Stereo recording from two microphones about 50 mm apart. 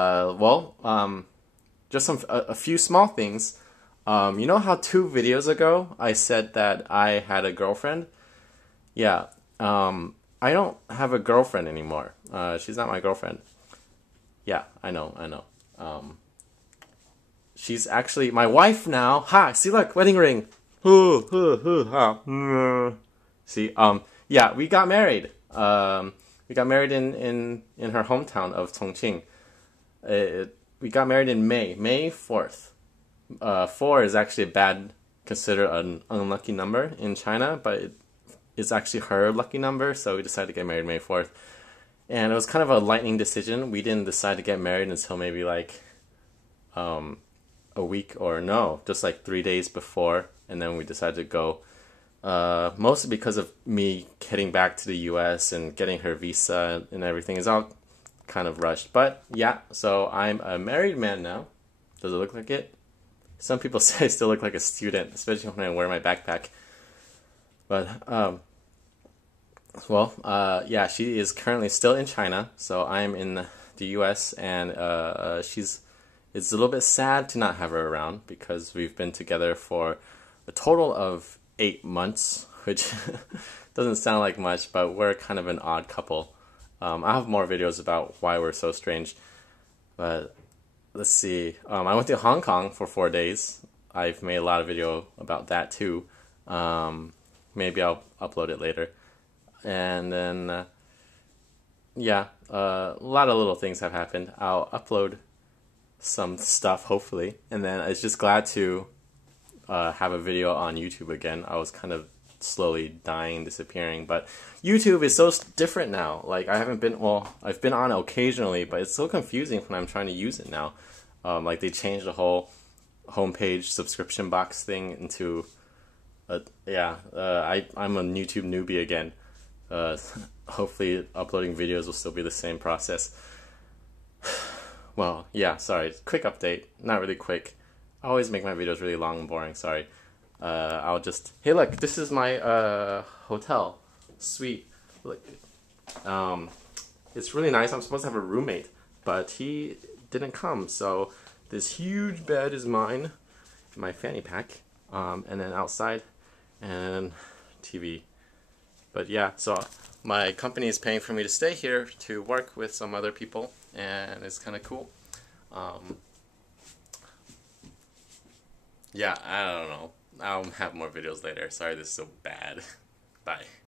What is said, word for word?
Uh, well, um, just some a, a few small things. Um, you know how two videos ago I said that I had a girlfriend? Yeah, um, I don't have a girlfriend anymore. Uh, she's not my girlfriend. Yeah, I know, I know. Um, she's actually my wife now. Ha! See, look, wedding ring. Hoo, hoo, hoo, ha. See, um, yeah, we got married. Um, we got married in in in her hometown of Chongqing. It, we got married in May, May fourth. Uh, four is actually a bad, considered an unlucky number in China, but it, it's actually her lucky number, so we decided to get married May fourth. And it was kind of a lightning decision. We didn't decide to get married until maybe like um, a week or no, just like three days before, and then we decided to go. Uh, mostly because of me getting back to the U S and getting her visa and everything. It's all kind of rushed. But yeah, so I'm a married man now. Does it look like it? Some people say I still look like a student, especially when I wear my backpack. But, um, well, uh, yeah, she is currently still in China, so I'm in the U S, and uh, she's, it's a little bit sad to not have her around, because we've been together for a total of eight months, which doesn't sound like much, but we're kind of an odd couple. Um, I have more videos about why we're so strange, but let's see. Um, I went to Hong Kong for four days. I've made a lot of video about that too. Um, maybe I'll upload it later. And then, uh, yeah, uh, a lot of little things have happened. I'll upload some stuff, hopefully. And then it's just glad to uh, have a video on YouTube again. I was kind of slowly dying, disappearing, but YouTube is so different now. Like, I haven't been, well, I've been on occasionally, but it's so confusing when I'm trying to use it now. Um, like, they changed the whole homepage subscription box thing into, a, yeah, uh, I, I'm a YouTube newbie again. Uh, hopefully uploading videos will still be the same process. Well, yeah, sorry, quick update, not really quick. I always make my videos really long and boring, sorry. Uh, I'll just, hey look, this is my uh, hotel suite. Look, um, it's really nice. I'm supposed to have a roommate, but he didn't come. So this huge bed is mine, my fanny pack, um, and then outside, and T V. But yeah, so my company is paying for me to stay here to work with some other people, and it's kind of cool. Um, yeah, I don't know. I'll have more videos later. Sorry this is so bad. Bye.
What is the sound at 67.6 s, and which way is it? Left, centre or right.
Speech, left.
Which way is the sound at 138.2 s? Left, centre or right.
Left.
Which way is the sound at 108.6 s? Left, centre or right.
Left.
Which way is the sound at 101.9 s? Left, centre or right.
Left.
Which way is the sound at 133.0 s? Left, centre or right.
Left.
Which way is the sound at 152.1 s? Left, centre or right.
Centre.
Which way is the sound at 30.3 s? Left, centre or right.
Left.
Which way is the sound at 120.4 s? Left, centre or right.
Left.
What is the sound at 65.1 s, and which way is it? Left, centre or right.
Speech, left.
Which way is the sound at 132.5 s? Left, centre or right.
Left.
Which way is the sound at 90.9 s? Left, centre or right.
Left.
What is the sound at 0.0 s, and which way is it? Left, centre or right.
Speech, left.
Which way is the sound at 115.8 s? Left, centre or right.
Left.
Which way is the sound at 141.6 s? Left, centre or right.
Centre.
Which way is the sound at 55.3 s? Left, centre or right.
Left.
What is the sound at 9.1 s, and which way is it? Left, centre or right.
Speech, left.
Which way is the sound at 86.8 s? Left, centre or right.
Left.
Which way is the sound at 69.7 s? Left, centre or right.
Left.